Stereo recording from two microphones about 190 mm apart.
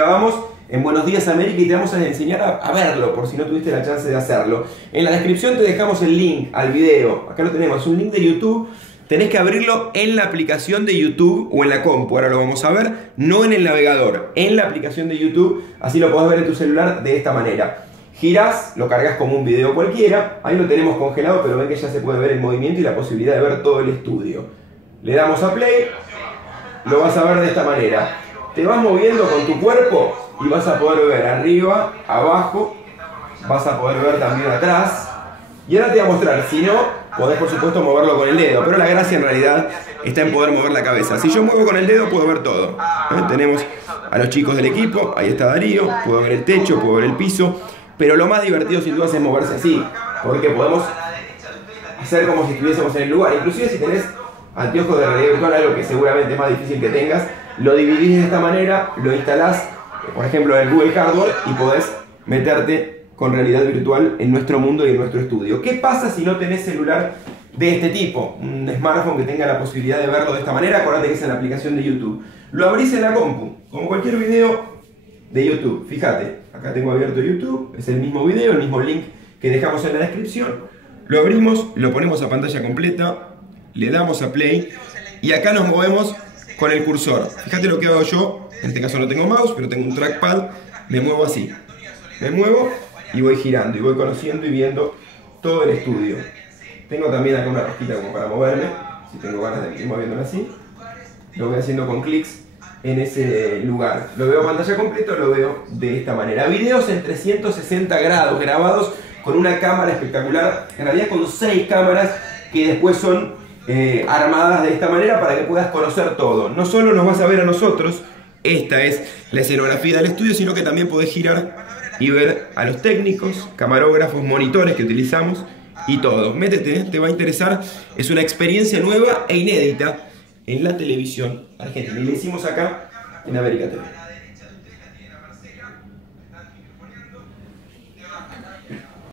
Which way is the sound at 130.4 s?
45° right (ahead or behind).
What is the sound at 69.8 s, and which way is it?
A man's voice, 20° right (ahead or behind).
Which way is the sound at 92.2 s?
50° right (ahead or behind).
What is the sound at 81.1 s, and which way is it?
A man's voice, 50° right (ahead or behind).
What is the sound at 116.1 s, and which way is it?
Speech, 30° right (ahead or behind).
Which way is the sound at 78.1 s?
30° right (ahead or behind).